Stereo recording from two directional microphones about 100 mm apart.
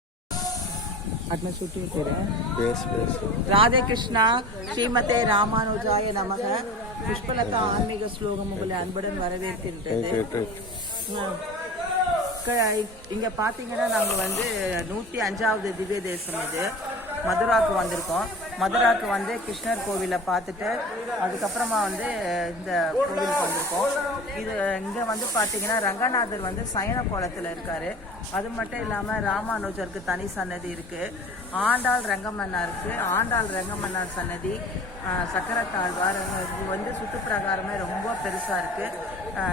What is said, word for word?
అట్లా చుట్టూ ராதேகிருஷ்ண ஸ்ரீமதே ராமானுஜாய நமக புஷ்பலதா ஆன்மீக ஸ்லோகம் உங்களை அன்புடன் வரவேற்கின்றது. இங்க பாத்தீங்கன்னா நாங்க வந்து நூத்தி அஞ்சாவது திவ்ய தேசம் இது மதுராக்கு வந்திருக்கோம். மதுராக்கு வந்து கிருஷ்ணர் கோவிலை பார்த்துட்டு அதுக்கப்புறமா வந்து இந்த கோவிலுக்கு வந்திருக்கோம். இது இங்கே வந்து பார்த்தீங்கன்னா ரங்கநாதர் வந்து சயன கோலத்தில் இருக்காரு. அது மட்டும் இல்லாமல் ராமானுஜருக்கு தனி சன்னதி இருக்குது. ஆண்டாள் ரங்கமன்னாருக்கு ஆண்டாள் ரங்கமன்னார் சன்னதி, சக்கரத்தாழ்வார் வந்து சுற்றுப்பிரகாரமே ரொம்ப பெருசாக இருக்குது.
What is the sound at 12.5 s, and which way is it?
Speech, 30° right (ahead or behind).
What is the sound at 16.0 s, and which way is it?
Speech, 25° right (ahead or behind).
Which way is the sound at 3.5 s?
60° right (ahead or behind).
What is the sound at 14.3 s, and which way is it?
Speech, centre (ahead or behind).